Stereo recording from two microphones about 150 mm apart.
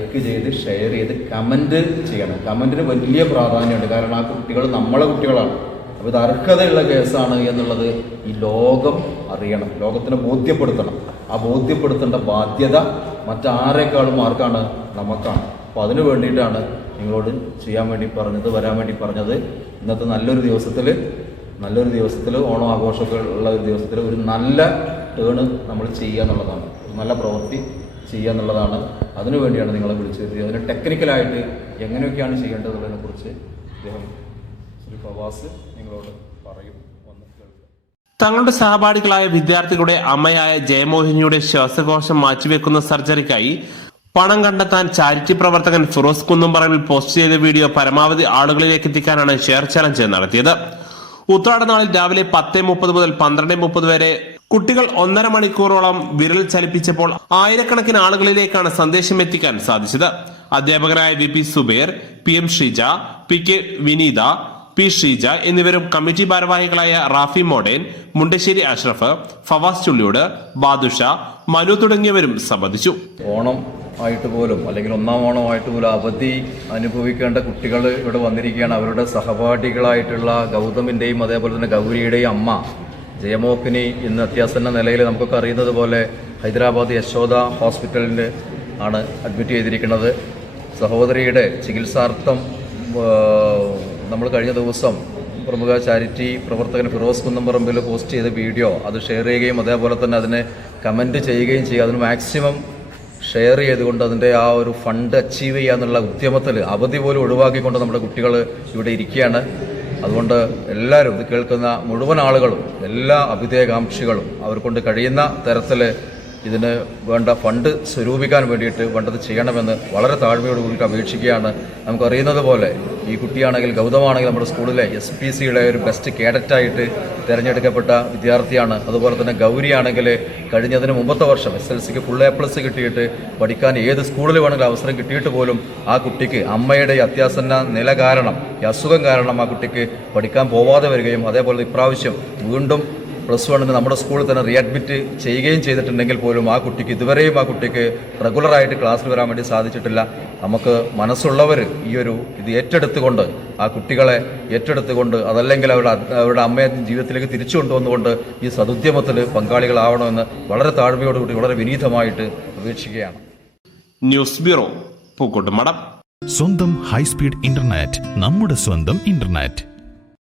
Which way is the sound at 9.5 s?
20° left (ahead or behind).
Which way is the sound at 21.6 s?
20° left (ahead or behind).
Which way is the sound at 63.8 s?
30° left (ahead or behind).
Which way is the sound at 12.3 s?
20° left (ahead or behind).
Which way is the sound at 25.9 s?
20° left (ahead or behind).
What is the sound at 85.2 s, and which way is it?
A man's voice, 5° left (ahead or behind).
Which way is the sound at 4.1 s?
20° left (ahead or behind).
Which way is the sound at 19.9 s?
20° left (ahead or behind).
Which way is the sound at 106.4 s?
Centre (ahead or behind).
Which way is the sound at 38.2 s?
25° left (ahead or behind).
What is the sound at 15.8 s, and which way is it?
A man's voice, 20° left (ahead or behind).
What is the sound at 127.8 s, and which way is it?
A man's voice, centre (ahead or behind).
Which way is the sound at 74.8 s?
5° left (ahead or behind).